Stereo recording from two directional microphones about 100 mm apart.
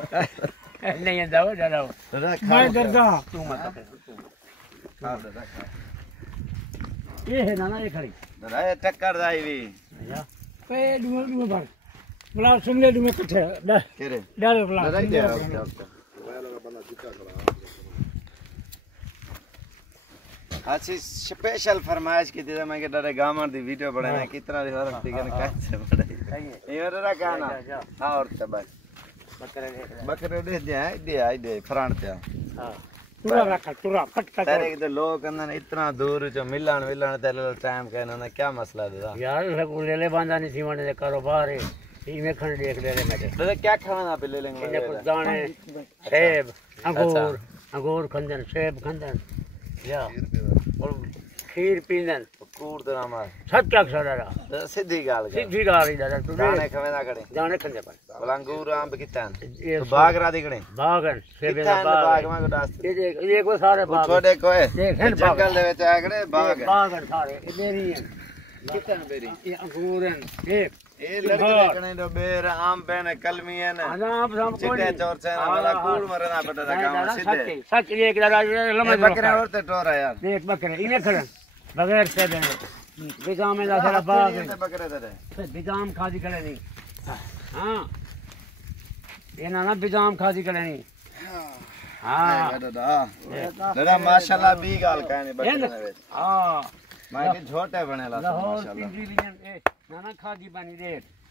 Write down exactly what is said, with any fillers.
नहीं दादा दादा मैं डरदा तू मत खा दादा खा ये है ना ना ये खड़ी दादा ये टक्कर दाई भी पे दुए दुए बार बुला सुन ले दुए कठे डा केरे डाल बुला दादा दे अच्छी स्पेशल फरमाइश की थी मैं के डरे गामर दी वीडियो बनाना कितना फर्क दिखन कैसे बनाई ये रा गाना हां और तब बकरे बकरे दे दे दे आई दे फ्रंट पे हां तुरा रखा तुरा फटका तेरे के लोग अंदर इतना दूर जो मिलन मिलन तेरे टाइम कहना ना क्या मसला दादा यार को ले ले बांधा नहीं सीवन दे कारोबार है ई में खण देख ले ले मैं दादा क्या खाना पे ले लेंगे इन्हें कुछ दाने सेब अंगूर अंगूर खंदन सेब खंदन या और खीर पींदन कूड़ तो नाम सब क्या खड़ा रहा सीधी गाल सीधी गाल ही दादा तू दाने खवे ना करे दाने खंदे पर अंगूर आम कितन तो बाग रा दिखणे बागन सेब बाग बाग में को ये देख ये को सारे बाग छोटे को है जंगल दे विच आगड़े बाग बागन सारे ये बेरी है कितन बेरी ये अंगूरन सेब ये लड़के कने दो बेर आम पेन कलमी है ना आम आम चिटे चोर से ना वाला कूड़ मरना पड़ता था काम सीधे सच एक दादा लम्बे बकरे और ते टोरा यार देख बकरे इने खड़न बगैर से दे बिजाम में सारा बाग बकरे दे बिजाम खादी करे नहीं हां ये ना ना बिजाम खादी करे नहीं हां दादा दादा माशाल्लाह बी गाल कहने बकरे हां मैं के छोटे बनेला माशाल्लाह तीन जी लियन ए ना ना खादी बनी दे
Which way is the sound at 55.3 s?
15° right (ahead or behind).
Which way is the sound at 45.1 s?
10° right (ahead or behind).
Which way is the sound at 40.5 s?
15° right (ahead or behind).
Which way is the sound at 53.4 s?
15° right (ahead or behind).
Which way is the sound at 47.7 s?
15° right (ahead or behind).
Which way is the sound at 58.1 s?
10° left (ahead or behind).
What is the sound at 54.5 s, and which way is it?
Speech, 30° left (ahead or behind).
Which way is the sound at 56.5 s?
15° left (ahead or behind).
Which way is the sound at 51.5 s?
10° right (ahead or behind).